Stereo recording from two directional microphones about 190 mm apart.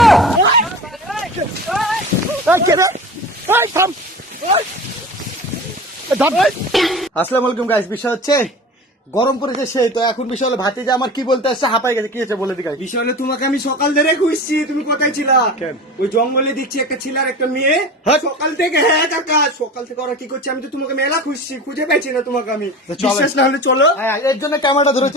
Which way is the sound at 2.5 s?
15° right (ahead or behind).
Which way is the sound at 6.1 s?
5° right (ahead or behind).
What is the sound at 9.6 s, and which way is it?
Speech, 20° left (ahead or behind).